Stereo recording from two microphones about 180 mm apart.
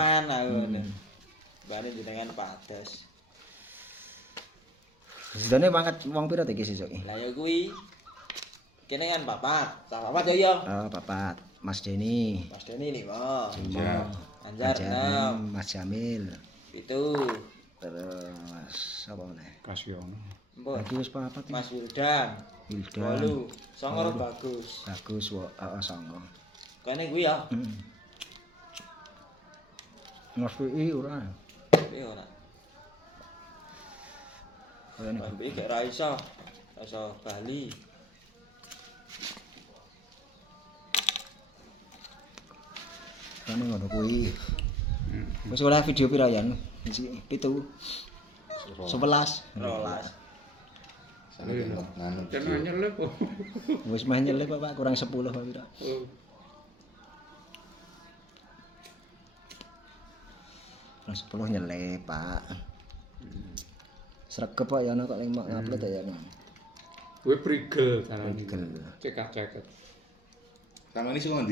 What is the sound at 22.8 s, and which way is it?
Speech, 5° right (ahead or behind).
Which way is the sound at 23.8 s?
30° left (ahead or behind).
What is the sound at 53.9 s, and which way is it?
Speech, 35° left (ahead or behind).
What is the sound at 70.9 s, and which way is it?
A man's voice, 65° left (ahead or behind).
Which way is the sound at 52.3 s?
65° right (ahead or behind).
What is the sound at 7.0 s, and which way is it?
A man's voice, 35° left (ahead or behind).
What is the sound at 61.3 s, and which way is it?
Speech, 15° left (ahead or behind).